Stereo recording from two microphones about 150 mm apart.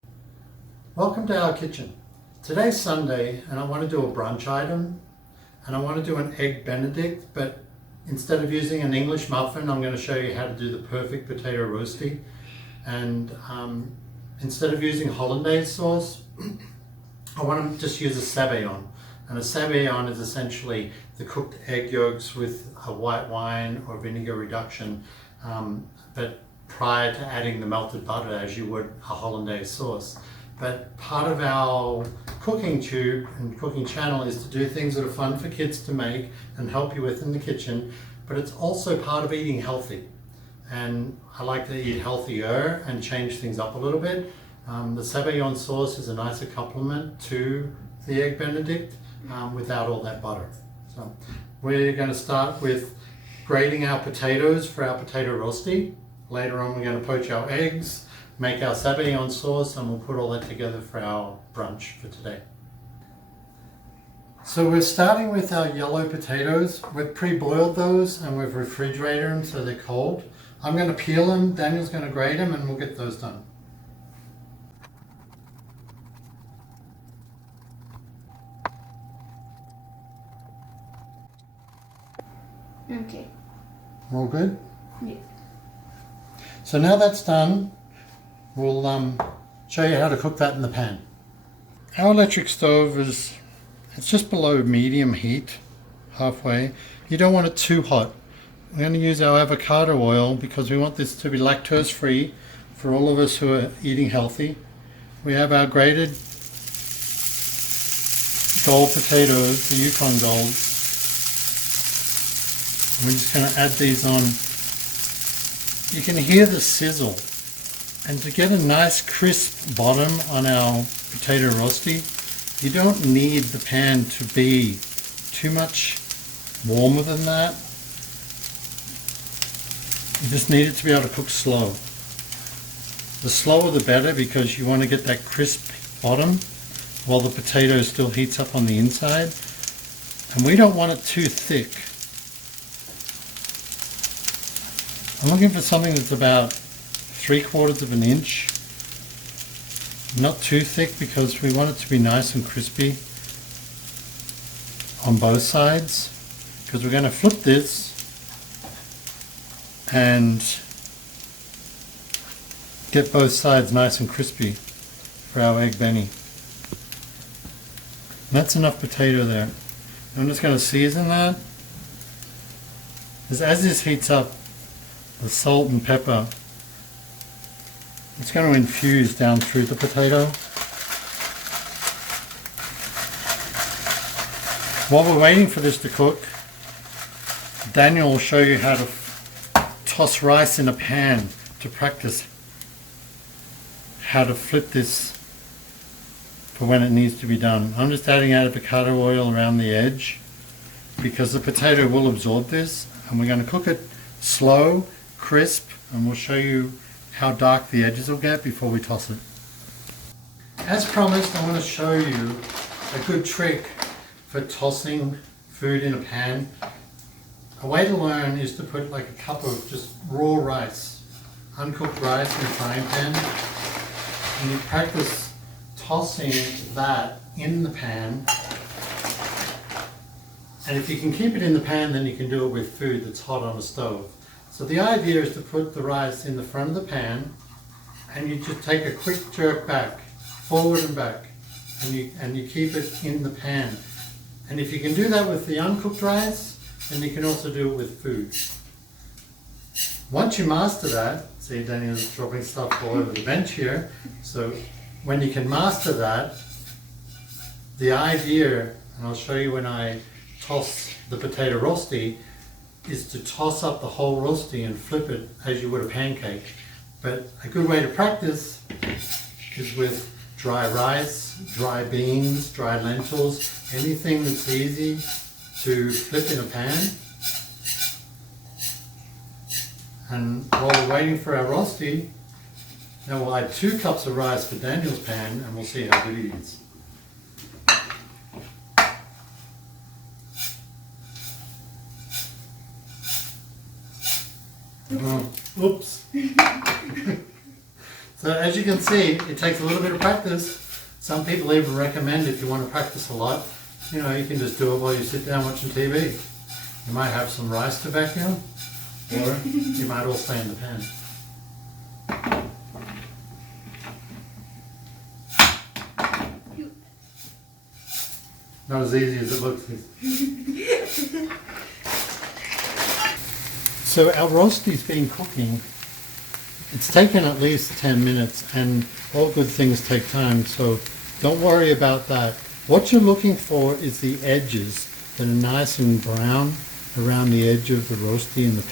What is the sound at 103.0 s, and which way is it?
Speech, 75° left (ahead or behind).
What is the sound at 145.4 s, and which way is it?
Speech, 65° left (ahead or behind).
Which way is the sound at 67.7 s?
10° right (ahead or behind).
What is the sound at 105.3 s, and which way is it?
Speech, 60° left (ahead or behind).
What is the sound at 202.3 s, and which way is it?
Speech, 80° left.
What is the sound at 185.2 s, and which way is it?
Speech, 50° left (ahead or behind).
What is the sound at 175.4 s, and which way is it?
Speech, 55° left (ahead or behind).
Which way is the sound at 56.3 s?
Centre (ahead or behind).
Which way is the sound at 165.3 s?
50° left (ahead or behind).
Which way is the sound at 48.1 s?
Centre (ahead or behind).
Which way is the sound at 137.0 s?
55° left (ahead or behind).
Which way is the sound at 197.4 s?
55° left (ahead or behind).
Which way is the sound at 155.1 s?
50° left (ahead or behind).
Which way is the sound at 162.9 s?
55° left (ahead or behind).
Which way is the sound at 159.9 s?
60° left (ahead or behind).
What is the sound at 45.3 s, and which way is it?
Speech, centre (ahead or behind).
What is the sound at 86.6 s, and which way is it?
Speech, centre (ahead or behind).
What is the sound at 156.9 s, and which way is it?
Speech, 55° left (ahead or behind).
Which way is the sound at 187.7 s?
50° left (ahead or behind).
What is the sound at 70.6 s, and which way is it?
Speech, centre (ahead or behind).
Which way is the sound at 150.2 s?
55° left (ahead or behind).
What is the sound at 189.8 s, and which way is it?
Speech, 65° left (ahead or behind).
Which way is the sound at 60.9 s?
Centre (ahead or behind).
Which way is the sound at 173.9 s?
55° left (ahead or behind).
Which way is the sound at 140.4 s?
65° left (ahead or behind).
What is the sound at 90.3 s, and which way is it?
Speech, 5° right (ahead or behind).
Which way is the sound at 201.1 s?
60° left (ahead or behind).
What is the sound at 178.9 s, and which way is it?
Speech, 45° left (ahead or behind).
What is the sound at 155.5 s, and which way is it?
Speech, 60° left (ahead or behind).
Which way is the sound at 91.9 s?
50° left (ahead or behind).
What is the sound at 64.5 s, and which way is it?
Speech, 5° right (ahead or behind).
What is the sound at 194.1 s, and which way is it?
Speech, 60° left (ahead or behind).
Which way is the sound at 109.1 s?
50° left (ahead or behind).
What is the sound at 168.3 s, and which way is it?
Speech, 55° left (ahead or behind).